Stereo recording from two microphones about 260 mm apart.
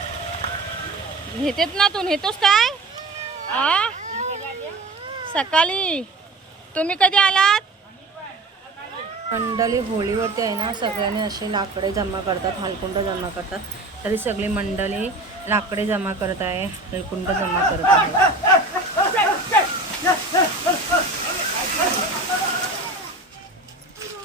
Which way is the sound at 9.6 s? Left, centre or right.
Centre.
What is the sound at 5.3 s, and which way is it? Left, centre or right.
Speech, centre.